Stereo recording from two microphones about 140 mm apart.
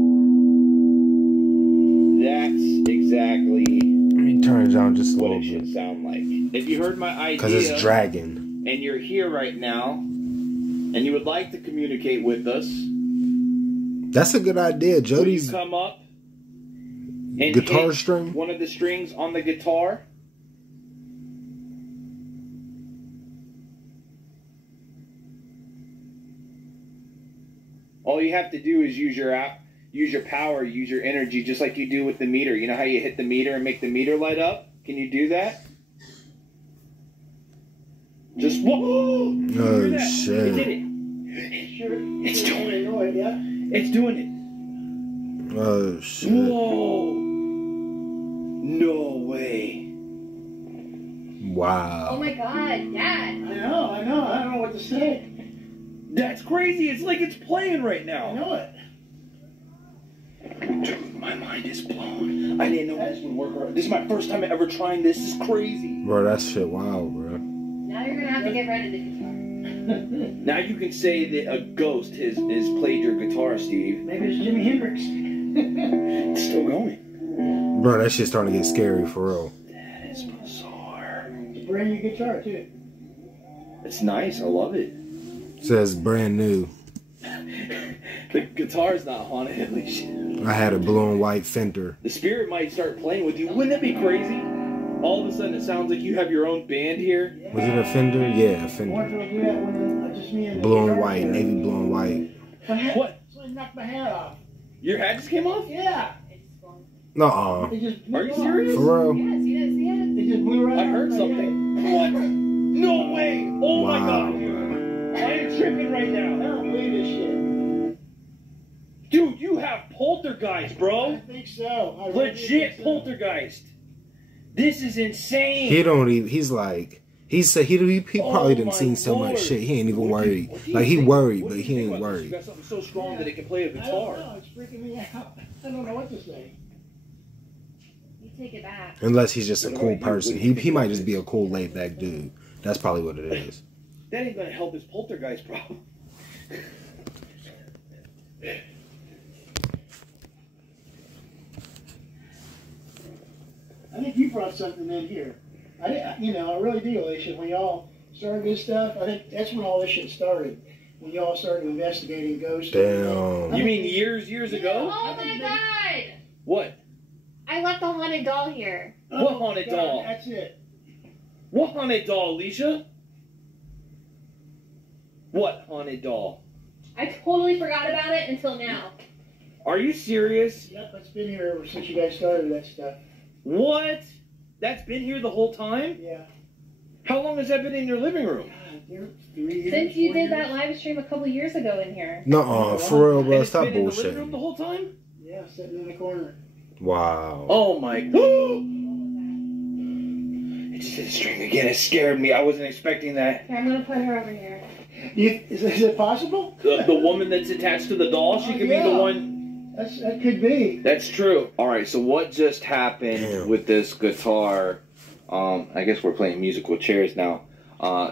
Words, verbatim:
That's exactly. Let me turn it down just a little bit. What it should sound like. If you heard my idea, because it's dragging, and you're here right now, and you would like to communicate with us, that's a good idea. Jody's come up and guitar hit string, one of the strings on the guitar. All you have to do is use your app, use your power, use your energy, just like you do with the meter. You know how you hit the meter and make the meter light up? Can you do that? Just whoa! Oh that? Shit! It did it. It sure, it's doing it. Noise, yeah? It's doing it. Oh shit! Whoa! No way! Wow! Oh my God, Dad! I know, I know. I don't know what to say. That's crazy. It's like it's playing right now. I know it. Dude, my mind is blown. I didn't know this would work. This is my first time ever trying this. This is crazy. Bro, that shit wild, bro. Now you're going to have to get rid of the guitar. Now you can say that a ghost has, has played your guitar, Steve. Maybe it's Jimi Hendrix. It's still going. Bro, that shit's starting to get scary for real. That is bizarre. It's a brand new guitar, too. It's nice. I love it. It says brand new. The guitar's not haunted, at least. I had a blue and white Fender. The spirit might start playing with you. Wouldn't that be crazy? All of a sudden, it sounds like you have your own band here. Yeah. Was it a Fender? Yeah, a Fender. Blue and white, navy blue and white. What? So I knocked my hat off. Your hat just came off? Yeah. Nuh-uh. Are you serious? For real? Yeah, see that? See that? It just blew right I heard something. What? No way! Oh wow. My God, dude. I am tripping right now. I don't believe this shit. Dude, you have poltergeist, bro. I think so. I Legit really poltergeist. So. This is insane. He don't even, he's like, he said he, he, he probably oh didn't seen so Lord. much shit. He ain't even worried. Like, he think, worried, but he ain't worried. You got something so strong yeah. that it can play a guitar. I don't know. It's freaking me out. I don't know what to say. You take it back. Unless he's just a cool person. He, he might just be a cool, laid-back dude. That's probably what it is. That ain't gonna help his poltergeist problem. I think you brought something in here. I, you know, I really do, Alicia. When y'all started this stuff, I think that's when all this shit started. When y'all started investigating ghosts. Damn. You mean years, years ago? Oh my God! What? I left the haunted doll here. Oh, what haunted God, doll? That's it. What haunted doll, Alicia? What haunted doll? I totally forgot about it until now. Are you serious? Yep, it's been here ever since you guys started that stuff. What? That's been here the whole time? Yeah. How long has that been in your living room? God, three years, since you did years. that live stream a couple years ago in here. Nuh-uh, for real, bro. Stop bullshitting. It's been in the living room the whole time? Yeah, sitting in the corner. Wow. Oh my God. It just hit the string again. It scared me. I wasn't expecting that. Okay, I'm going to put her over here. You, is, is it possible? The, the woman that's attached to the doll, she oh, could yeah. be the one. That's, that could be. That's true. All right, so what just happened Damn. with this guitar? Um, I guess we're playing musical chairs now. Uh,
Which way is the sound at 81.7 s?
15° right (ahead or behind).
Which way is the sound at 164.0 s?
15° right (ahead or behind).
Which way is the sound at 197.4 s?
15° right (ahead or behind).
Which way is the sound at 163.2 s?
Centre (ahead or behind).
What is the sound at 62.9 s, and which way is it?
Speech, 15° right (ahead or behind).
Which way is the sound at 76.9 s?
15° right (ahead or behind).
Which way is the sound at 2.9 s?
15° right (ahead or behind).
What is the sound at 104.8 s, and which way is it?
Speech, 10° right (ahead or behind).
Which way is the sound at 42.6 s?
15° right (ahead or behind).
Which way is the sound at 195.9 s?
10° right (ahead or behind).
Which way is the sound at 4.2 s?
10° left (ahead or behind).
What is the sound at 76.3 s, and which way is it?
Speech, 20° right (ahead or behind).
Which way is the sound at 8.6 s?
10° right (ahead or behind).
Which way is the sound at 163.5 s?
15° right (ahead or behind).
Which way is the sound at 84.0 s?
15° right (ahead or behind).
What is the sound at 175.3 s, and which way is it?
A woman's voice, 15° right (ahead or behind).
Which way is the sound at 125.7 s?
5° left (ahead or behind).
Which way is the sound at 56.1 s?
15° right (ahead or behind).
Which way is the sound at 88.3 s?
15° right (ahead or behind).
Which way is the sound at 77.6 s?
5° left (ahead or behind).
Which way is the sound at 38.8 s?
20° right (ahead or behind).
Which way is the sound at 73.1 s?
10° right (ahead or behind).